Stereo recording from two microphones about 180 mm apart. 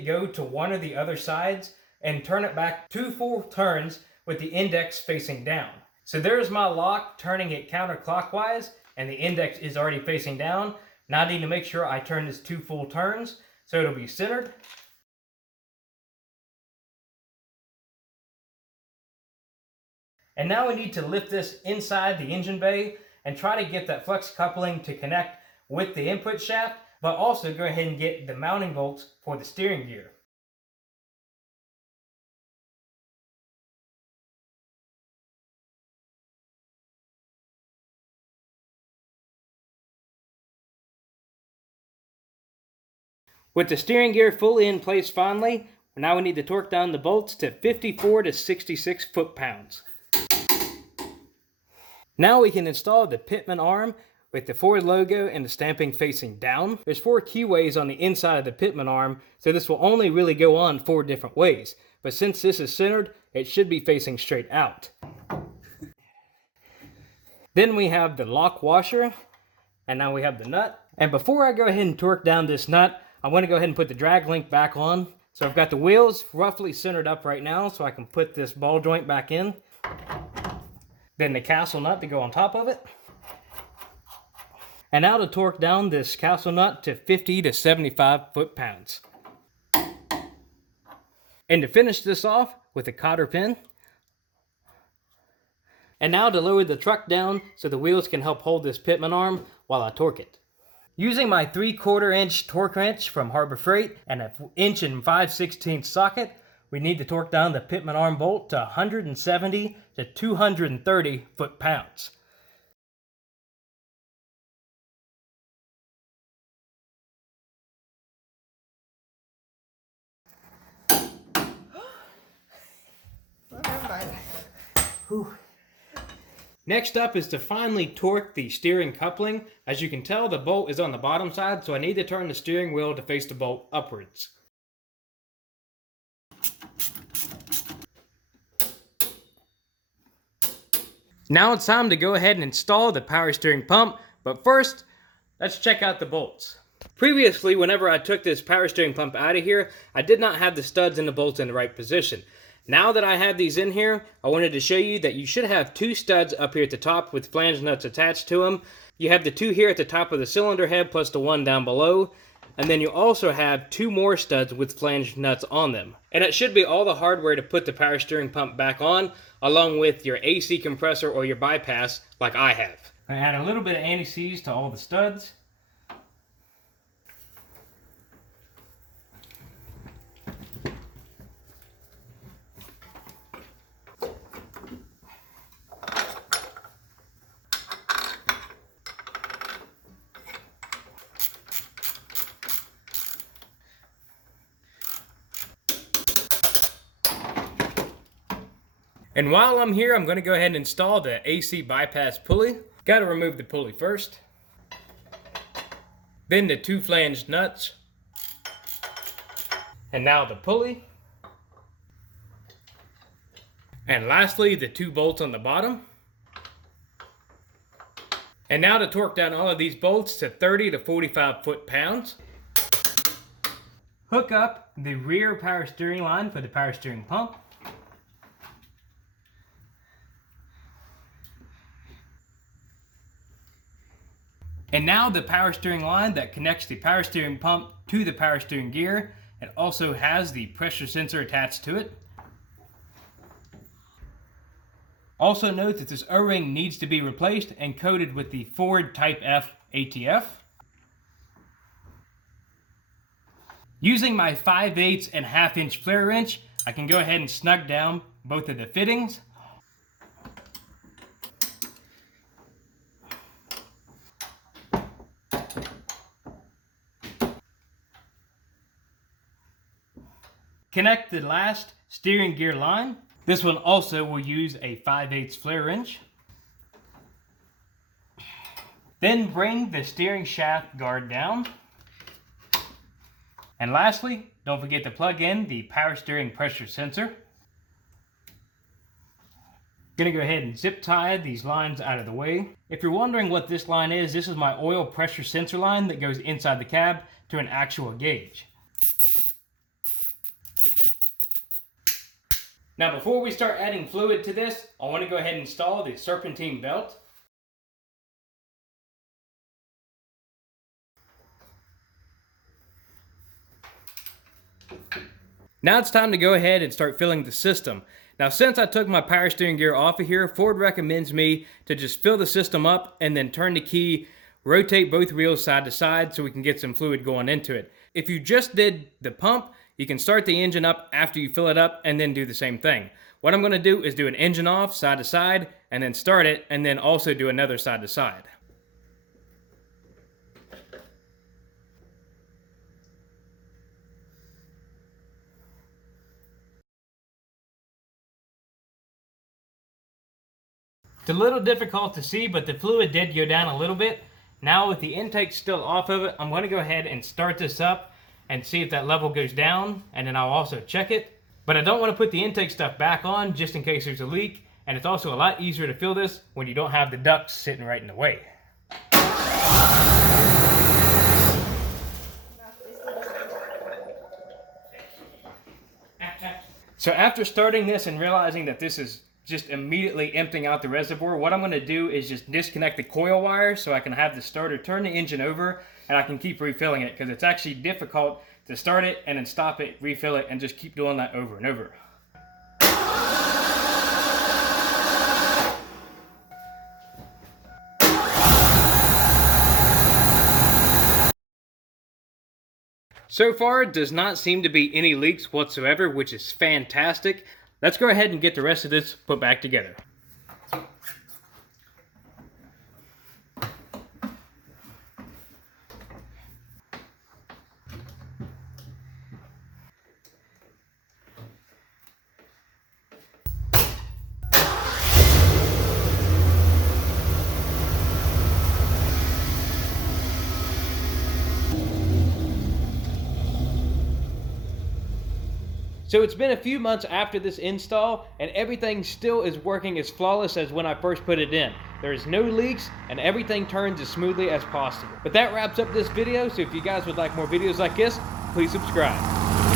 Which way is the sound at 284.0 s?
15° right (ahead or behind).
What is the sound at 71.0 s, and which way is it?
Speech, 55° right (ahead or behind).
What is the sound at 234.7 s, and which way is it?
Speech, 55° right (ahead or behind).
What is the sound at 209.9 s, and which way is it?
Speech, 60° right (ahead or behind).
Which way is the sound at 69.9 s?
55° right (ahead or behind).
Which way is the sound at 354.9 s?
15° right (ahead or behind).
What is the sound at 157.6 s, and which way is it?
Speech, 15° left (ahead or behind).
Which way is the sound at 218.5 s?
85° right.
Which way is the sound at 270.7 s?
40° right (ahead or behind).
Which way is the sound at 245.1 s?
45° right (ahead or behind).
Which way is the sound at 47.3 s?
Centre (ahead or behind).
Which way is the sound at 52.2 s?
70° right (ahead or behind).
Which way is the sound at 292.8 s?
30° right (ahead or behind).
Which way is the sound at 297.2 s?
30° right (ahead or behind).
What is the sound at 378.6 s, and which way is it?
Speech, 55° right (ahead or behind).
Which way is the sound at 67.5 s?
65° right (ahead or behind).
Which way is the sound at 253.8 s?
50° right (ahead or behind).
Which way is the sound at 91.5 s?
75° right (ahead or behind).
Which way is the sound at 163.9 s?
10° left (ahead or behind).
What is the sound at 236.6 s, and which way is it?
Speech, 50° right (ahead or behind).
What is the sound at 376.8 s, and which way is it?
Speech, 65° right (ahead or behind).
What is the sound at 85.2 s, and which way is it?
Speech, 70° right (ahead or behind).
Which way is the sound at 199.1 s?
80° right.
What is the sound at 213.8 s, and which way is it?
Speech, 90° right.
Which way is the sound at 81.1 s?
60° right (ahead or behind).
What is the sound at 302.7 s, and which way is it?
Speech, 35° right (ahead or behind).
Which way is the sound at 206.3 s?
90° right.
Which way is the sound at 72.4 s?
55° right (ahead or behind).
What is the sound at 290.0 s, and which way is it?
Speech, 25° right (ahead or behind).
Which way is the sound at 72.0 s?
30° right (ahead or behind).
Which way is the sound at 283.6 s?
15° right (ahead or behind).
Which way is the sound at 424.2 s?
Centre (ahead or behind).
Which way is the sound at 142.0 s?
20° left (ahead or behind).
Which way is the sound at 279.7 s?
5° left (ahead or behind).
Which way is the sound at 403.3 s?
Centre (ahead or behind).